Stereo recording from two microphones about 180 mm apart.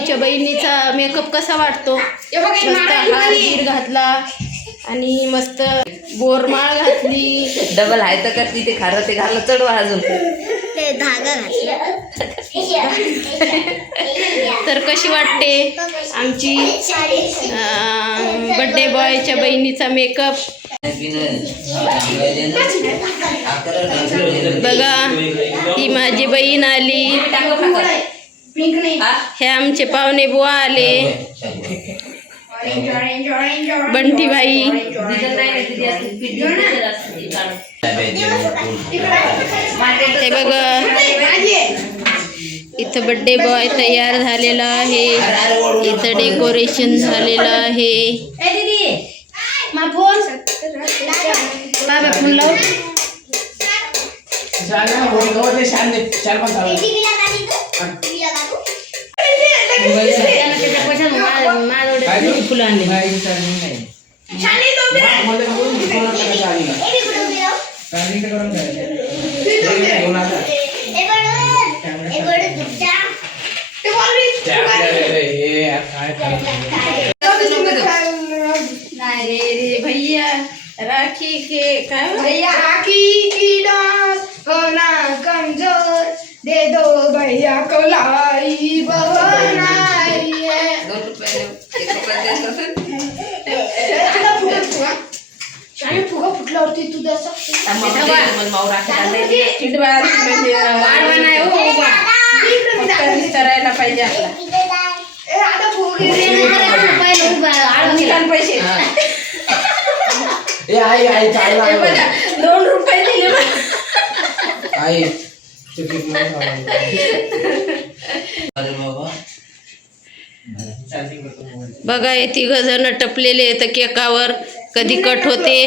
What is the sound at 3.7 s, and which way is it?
A woman's voice, 15° left (ahead or behind).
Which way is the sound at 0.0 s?
15° left (ahead or behind).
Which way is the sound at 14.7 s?
5° left (ahead or behind).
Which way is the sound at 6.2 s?
15° left (ahead or behind).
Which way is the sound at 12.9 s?
20° left (ahead or behind).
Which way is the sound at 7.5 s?
Centre (ahead or behind).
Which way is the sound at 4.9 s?
20° left (ahead or behind).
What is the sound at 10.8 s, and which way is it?
A child's voice, 10° right (ahead or behind).